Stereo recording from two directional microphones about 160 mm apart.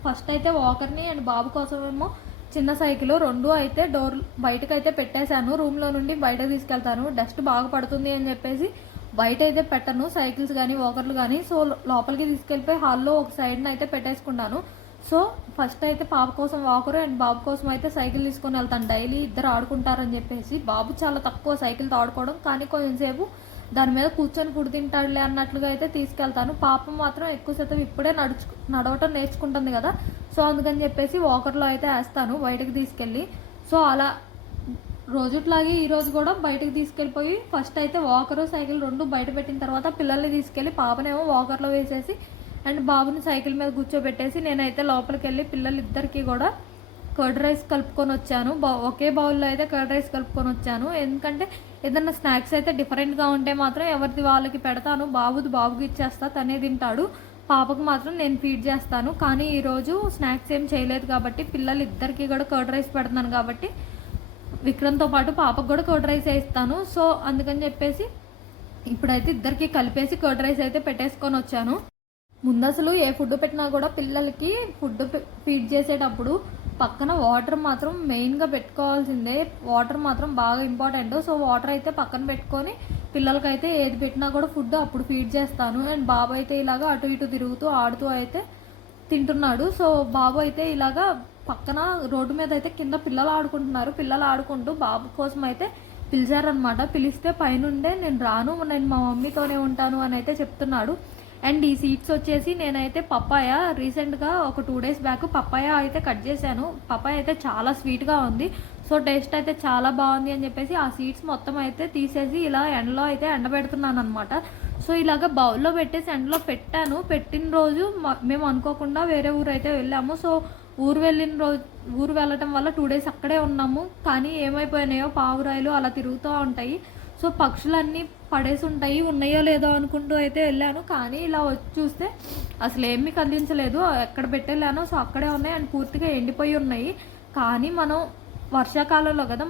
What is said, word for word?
First అయితే వాకర్ని and బాబు కోసమేమో చిన్న cycle రెండు అయితే డోర్ బయటకు అయితే పెట్టేశాను. రూమ్లో నుండి బయటకు తీసుకెళ్తాను, డస్ట్ బాగా పడుతుంది అని చెప్పేసి బయట అయితే పెట్టను సైకిల్స్ కానీ వాకర్లు కానీ. సో లోపలికి తీసుకెళ్ళిపోయి హాల్లో ఒక సైడ్ని అయితే పెట్టేసుకున్నాను. సో ఫస్ట్ అయితే పాప కోసం వాకరు అండ్ బాబు కోసం అయితే సైకిల్ తీసుకొని వెళ్తాను. డైలీ ఇద్దరు ఆడుకుంటారని చెప్పేసి. బాబు చాలా తక్కువ సైకిల్తో ఆడుకోవడం, కానీ కొంచెంసేపు దాని మీద కూర్చొని ఫుడ్ తింటాడులే అన్నట్లుగా అయితే తీసుకెళ్తాను. పాప మాత్రం ఎక్కువ శాతం ఇప్పుడే నడుచు నడవటం నేర్చుకుంటుంది కదా, సో అందుకని చెప్పేసి వాకర్లో అయితే వేస్తాను బయటకు తీసుకెళ్ళి. సో అలా రోజుట్లాగే ఈరోజు కూడా బయటకు తీసుకెళ్ళిపోయి ఫస్ట్ అయితే వాకరు సైకిల్ రెండు బయట పెట్టిన తర్వాత పిల్లల్ని తీసుకెళ్ళి పాపనేమో వాకర్లో వేసేసి అండ్ బాబుని సైకిల్ మీద కూర్చోబెట్టేసి నేనైతే లోపలికి వెళ్ళి పిల్లలిద్దరికీ కూడా కర్డ్ రైస్ కలుపుకొని వచ్చాను. బా ఒకే బౌల్లో అయితే కర్డ్ రైస్ కలుపుకొని వచ్చాను. ఎందుకంటే ఏదన్నా స్నాక్స్ అయితే డిఫరెంట్గా ఉంటే మాత్రం ఎవరిది వాళ్ళకి పెడతాను. బాబుది బాబుకి ఇచ్చేస్తా, తనే తింటాడు. పాపకు మాత్రం నేను ఫీడ్ చేస్తాను. కానీ ఈరోజు స్నాక్స్ ఏం చేయలేదు కాబట్టి పిల్లలు ఇద్దరికి కూడా కర్డ్ రైస్ పెడుతున్నాను కాబట్టి విక్రమ్తో పాటు పాపకు కూడా కర్డ్ రైస్ వేస్తాను. సో అందుకని చెప్పేసి ఇప్పుడైతే ఇద్దరికి కలిపేసి కర్డ్ రైస్ అయితే పెట్టేసుకొని వచ్చాను. ముందు అసలు ఏ ఫుడ్ పెట్టినా కూడా పిల్లలకి ఫుడ్ ఫీడ్ చేసేటప్పుడు పక్కన వాటర్ మాత్రం మెయిన్గా పెట్టుకోవాల్సిందే. వాటర్ మాత్రం బాగా ఇంపార్టెంట్. సో వాటర్ అయితే పక్కన పెట్టుకొని పిల్లలకైతే ఏది పెట్టినా కూడా ఫుడ్ అప్పుడు ఫీడ్ చేస్తాను. అండ్ బాబు అయితే ఇలాగా అటు ఇటు తిరుగుతూ ఆడుతూ అయితే తింటున్నాడు. సో బాబు అయితే ఇలాగా పక్కన రోడ్డు మీద అయితే కింద పిల్లలు ఆడుకుంటున్నారు. పిల్లలు ఆడుకుంటూ బాబు కోసం అయితే పిలిచారనమాట. పిలిస్తే పైనుండే నేను రాను, నేను మా మమ్మీతోనే ఉంటాను అని అయితే చెప్తున్నాడు. అండ్ ఈ సీడ్స్ వచ్చేసి నేనైతే పప్పాయ రీసెంట్గా ఒక టూ డేస్ బ్యాక్ పప్పాయ అయితే కట్ చేశాను. పప్పాయ అయితే చాలా స్వీట్గా ఉంది. సో టేస్ట్ అయితే చాలా బాగుంది అని చెప్పేసి ఆ సీడ్స్ మొత్తం అయితే తీసేసి ఇలా ఎండలో అయితే ఎండబెడుతున్నాను అనమాట. సో ఇలాగ బౌల్లో పెట్టేసి ఎండలో పెట్టాను. పెట్టిన రోజు మేము అనుకోకుండా వేరే ఊరు అయితే వెళ్ళాము. సో ఊరు వెళ్ళిన రోజు ఊరు వెళ్ళటం వల్ల టూ డేస్ అక్కడే ఉన్నాము. కానీ ఏమైపోయినాయో పావురాయిలు అలా తిరుగుతూ ఉంటాయి. సో పక్షులన్నీ పడేసి ఉంటాయి, ఉన్నాయో లేదో అనుకుంటూ అయితే వెళ్ళాను. కానీ ఇలా వచ్చి చూస్తే అసలు ఏమీ కదిలించలేదు. ఎక్కడ పెట్టెళ్ళానో సో అక్కడే ఉన్నాయి అండ్ పూర్తిగా ఎండిపోయి ఉన్నాయి. కానీ మనం వర్షాకాలంలో కదా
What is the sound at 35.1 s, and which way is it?
A woman's voice, 25° right (ahead or behind).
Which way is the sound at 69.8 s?
15° right (ahead or behind).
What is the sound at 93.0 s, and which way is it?
A woman's voice, 25° right (ahead or behind).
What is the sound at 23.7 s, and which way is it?
A woman's voice, 20° right (ahead or behind).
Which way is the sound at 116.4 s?
10° right (ahead or behind).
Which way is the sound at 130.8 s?
25° right (ahead or behind).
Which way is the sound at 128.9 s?
40° right (ahead or behind).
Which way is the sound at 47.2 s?
15° right (ahead or behind).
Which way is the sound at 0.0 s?
25° right (ahead or behind).